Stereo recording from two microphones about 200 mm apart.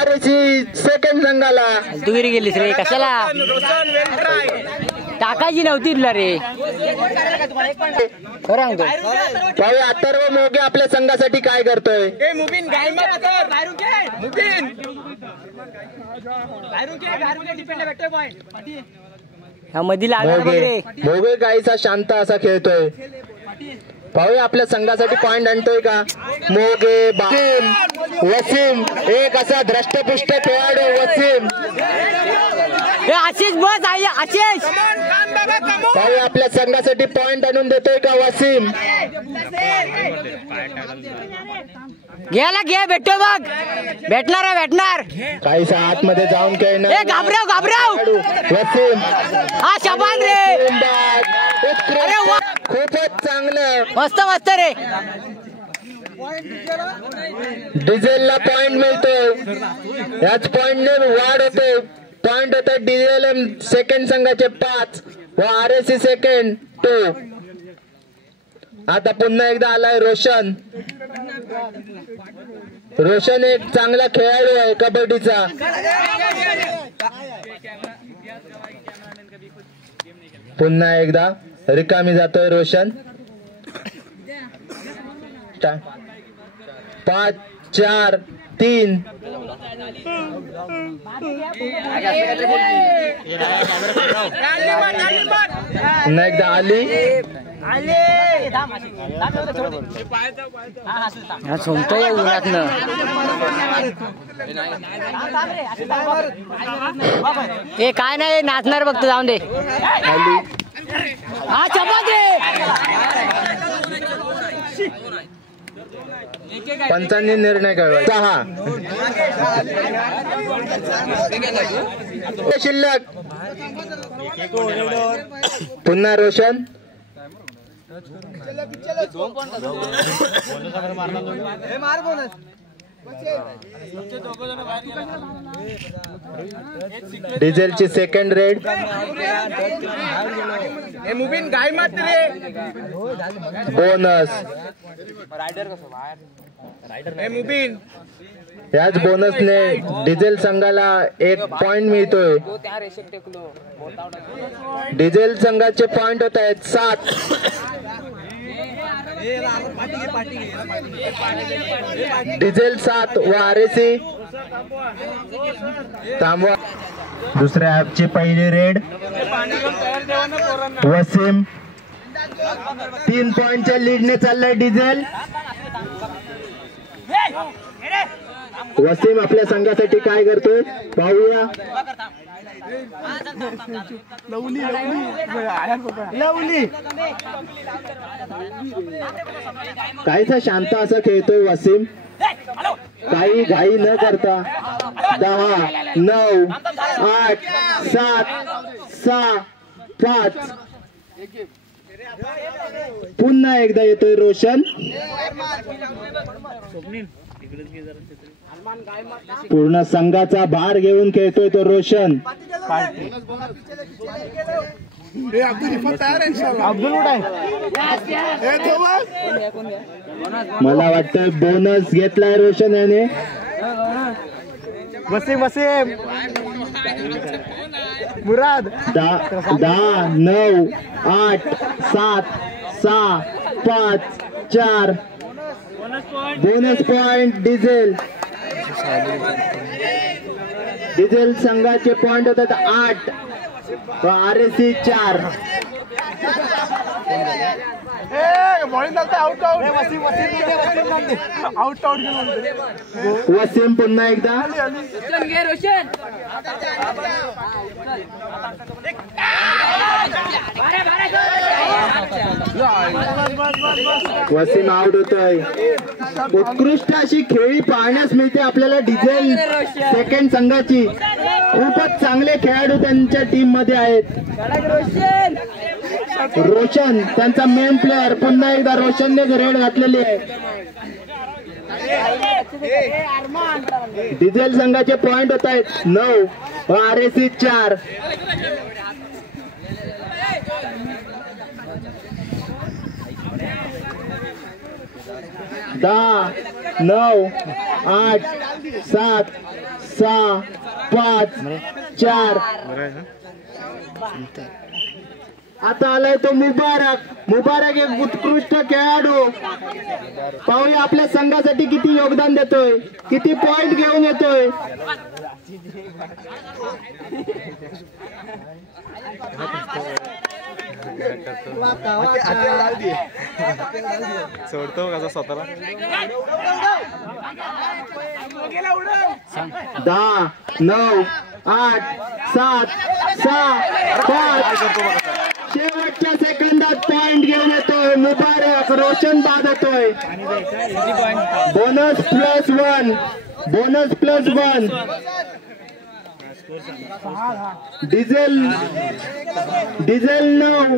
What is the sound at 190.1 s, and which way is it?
A man's voice, 50° left (ahead or behind).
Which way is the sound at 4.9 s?
55° right (ahead or behind).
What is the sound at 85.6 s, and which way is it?
A man's voice, 60° right (ahead or behind).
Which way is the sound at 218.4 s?
45° right (ahead or behind).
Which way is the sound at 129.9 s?
40° right (ahead or behind).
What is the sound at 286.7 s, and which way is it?
Speech, 25° left (ahead or behind).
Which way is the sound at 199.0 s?
55° left (ahead or behind).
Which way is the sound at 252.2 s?
55° left (ahead or behind).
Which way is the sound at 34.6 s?
45° right (ahead or behind).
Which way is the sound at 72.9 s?
55° right (ahead or behind).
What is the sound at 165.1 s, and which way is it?
Speech, 30° right (ahead or behind).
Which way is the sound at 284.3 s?
25° left (ahead or behind).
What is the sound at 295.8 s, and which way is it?
Speech, 25° left (ahead or behind).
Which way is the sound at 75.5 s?
50° left (ahead or behind).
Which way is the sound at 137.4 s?
55° right (ahead or behind).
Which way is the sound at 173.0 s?
55° left (ahead or behind).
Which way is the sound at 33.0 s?
5° left (ahead or behind).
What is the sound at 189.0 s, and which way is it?
Speech, 5° right (ahead or behind).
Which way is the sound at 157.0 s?
30° right (ahead or behind).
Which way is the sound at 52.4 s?
60° right (ahead or behind).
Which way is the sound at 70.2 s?
55° right (ahead or behind).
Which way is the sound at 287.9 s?
55° left (ahead or behind).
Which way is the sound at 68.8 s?
55° right (ahead or behind).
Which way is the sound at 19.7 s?
10° right (ahead or behind).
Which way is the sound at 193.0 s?
55° left (ahead or behind).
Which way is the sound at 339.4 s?
45° left (ahead or behind).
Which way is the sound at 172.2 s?
50° left (ahead or behind).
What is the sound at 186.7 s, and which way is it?
A man's voice, 50° left (ahead or behind).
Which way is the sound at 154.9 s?
55° right (ahead or behind).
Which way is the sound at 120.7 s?
15° right (ahead or behind).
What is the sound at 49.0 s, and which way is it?
Speech, 45° left (ahead or behind).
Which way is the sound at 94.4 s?
60° right (ahead or behind).